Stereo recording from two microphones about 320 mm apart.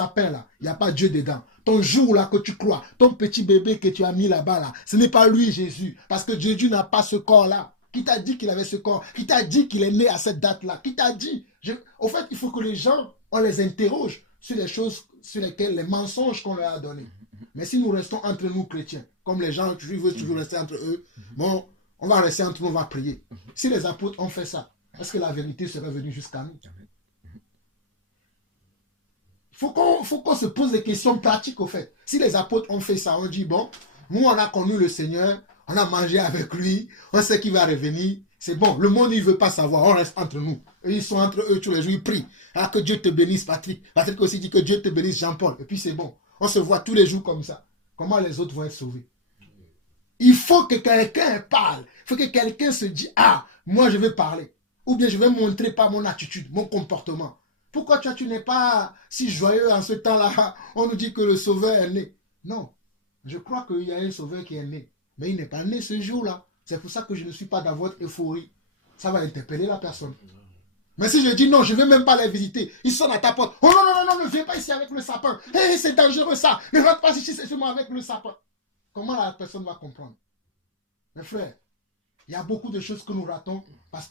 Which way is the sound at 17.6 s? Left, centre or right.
Left.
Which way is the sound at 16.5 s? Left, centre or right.
Left.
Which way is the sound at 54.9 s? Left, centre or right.
Left.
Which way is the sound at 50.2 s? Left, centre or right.
Left.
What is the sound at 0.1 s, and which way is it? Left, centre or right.
Speech, left.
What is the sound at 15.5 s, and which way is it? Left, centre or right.
Speech, left.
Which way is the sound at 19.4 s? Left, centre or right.
Left.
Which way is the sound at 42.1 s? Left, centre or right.
Left.